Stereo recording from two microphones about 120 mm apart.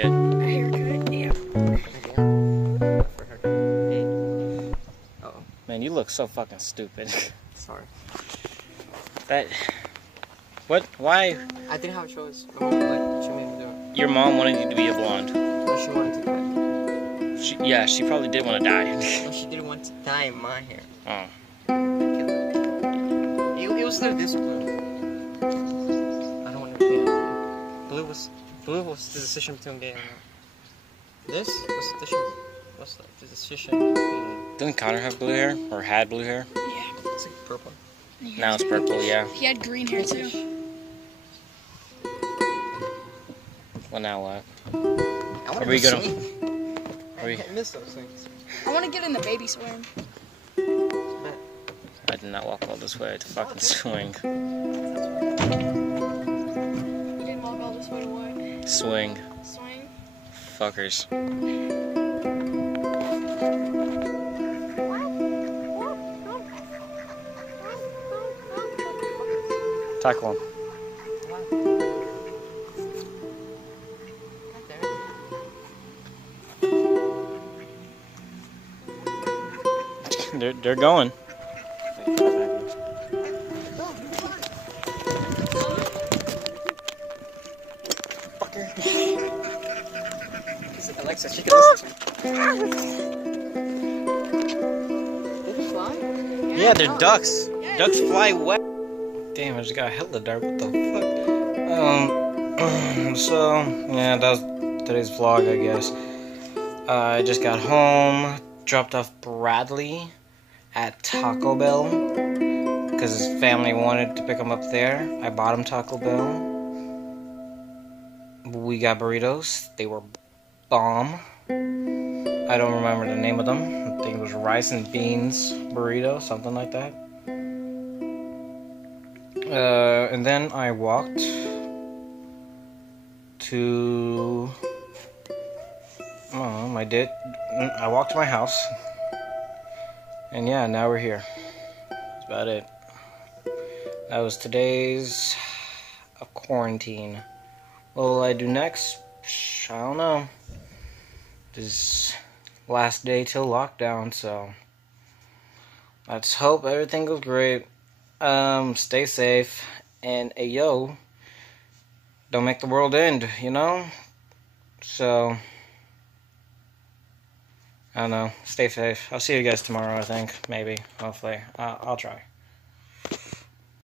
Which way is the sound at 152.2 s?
15° left (ahead or behind).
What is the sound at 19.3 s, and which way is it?
Speech, 35° left (ahead or behind).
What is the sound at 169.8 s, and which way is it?
Speech, 25° left (ahead or behind).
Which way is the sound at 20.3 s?
25° left (ahead or behind).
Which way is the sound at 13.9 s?
5° right (ahead or behind).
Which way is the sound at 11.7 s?
45° left (ahead or behind).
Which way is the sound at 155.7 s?
15° left (ahead or behind).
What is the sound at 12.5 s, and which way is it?
Music, centre (ahead or behind).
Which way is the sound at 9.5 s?
5° right (ahead or behind).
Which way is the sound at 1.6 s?
5° right (ahead or behind).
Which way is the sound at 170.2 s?
Centre (ahead or behind).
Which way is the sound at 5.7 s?
35° right (ahead or behind).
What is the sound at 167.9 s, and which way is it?
Speech, 10° left (ahead or behind).